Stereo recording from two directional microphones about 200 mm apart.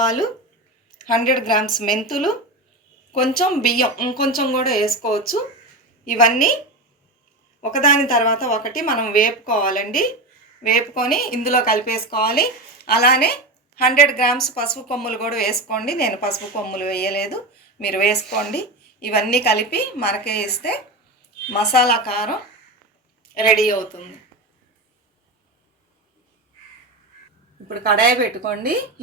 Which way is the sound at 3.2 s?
45° left (ahead or behind).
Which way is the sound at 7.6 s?
40° left (ahead or behind).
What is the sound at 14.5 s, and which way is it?
Speech, 50° left (ahead or behind).